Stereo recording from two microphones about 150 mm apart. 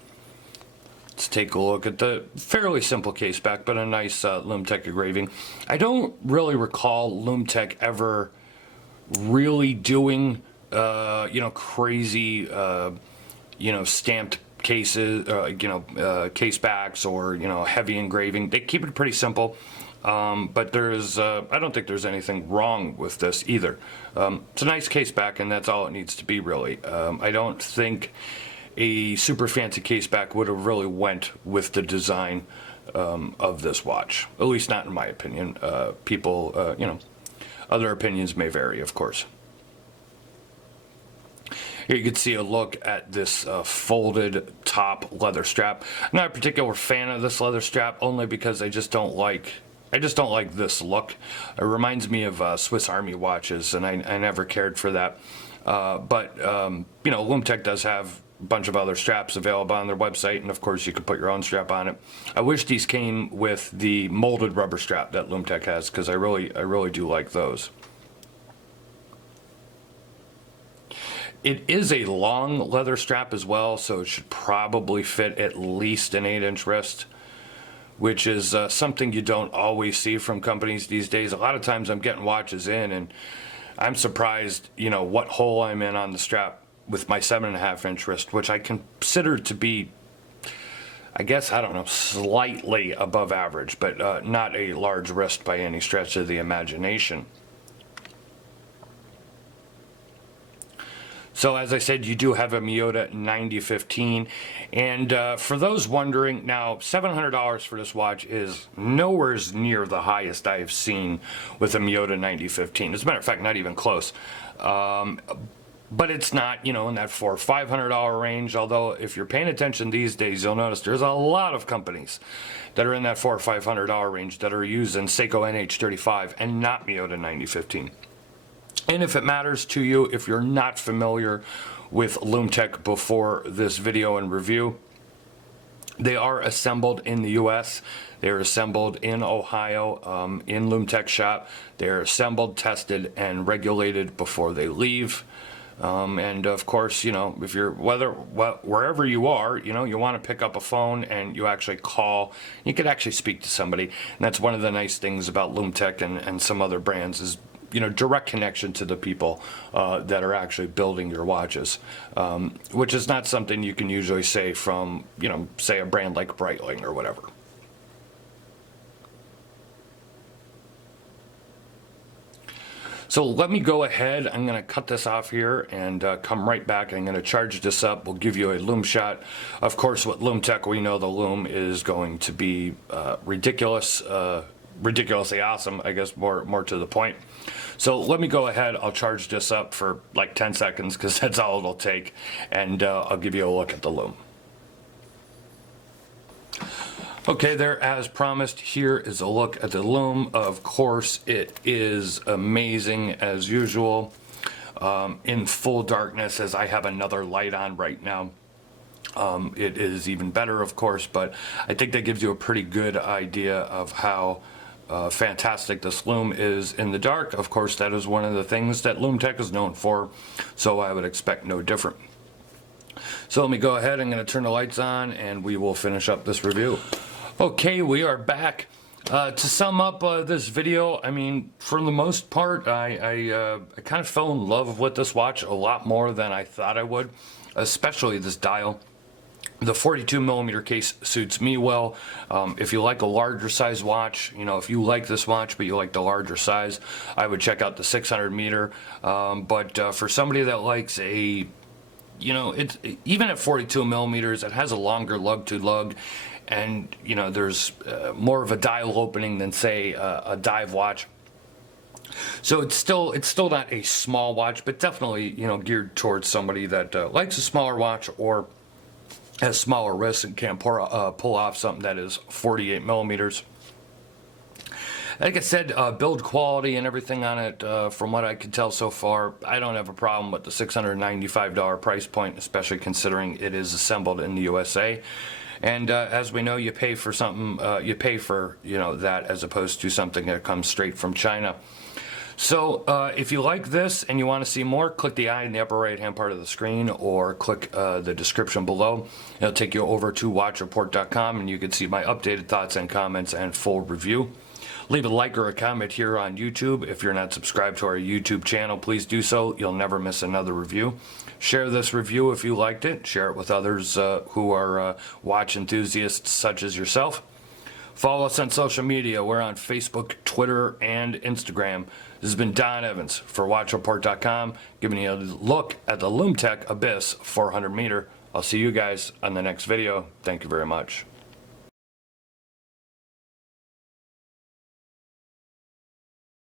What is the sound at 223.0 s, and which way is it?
Speech, 35° right (ahead or behind).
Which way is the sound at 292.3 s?
35° right (ahead or behind).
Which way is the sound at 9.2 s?
40° right (ahead or behind).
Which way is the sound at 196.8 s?
35° right (ahead or behind).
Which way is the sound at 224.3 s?
35° right (ahead or behind).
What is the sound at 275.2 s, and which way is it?
Speech, 35° right (ahead or behind).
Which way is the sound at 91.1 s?
35° right (ahead or behind).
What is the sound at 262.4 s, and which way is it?
Speech, 30° right (ahead or behind).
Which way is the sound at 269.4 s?
35° right (ahead or behind).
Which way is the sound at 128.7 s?
30° right (ahead or behind).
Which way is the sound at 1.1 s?
35° right (ahead or behind).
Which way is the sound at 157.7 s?
35° right (ahead or behind).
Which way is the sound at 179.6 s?
35° right (ahead or behind).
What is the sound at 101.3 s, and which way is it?
Speech, 35° right (ahead or behind).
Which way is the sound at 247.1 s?
35° right (ahead or behind).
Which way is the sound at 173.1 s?
35° right (ahead or behind).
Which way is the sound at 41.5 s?
35° right (ahead or behind).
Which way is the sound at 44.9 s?
35° right (ahead or behind).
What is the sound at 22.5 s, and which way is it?
Speech, 35° right (ahead or behind).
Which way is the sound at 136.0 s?
40° right (ahead or behind).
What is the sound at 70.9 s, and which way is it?
Speech, 35° right (ahead or behind).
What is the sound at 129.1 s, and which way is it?
Speech, 40° right (ahead or behind).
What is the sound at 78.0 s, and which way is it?
Speech, 35° right (ahead or behind).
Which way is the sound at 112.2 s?
35° right (ahead or behind).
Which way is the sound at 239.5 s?
35° right (ahead or behind).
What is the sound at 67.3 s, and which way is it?
Speech, 35° right (ahead or behind).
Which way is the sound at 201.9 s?
35° right (ahead or behind).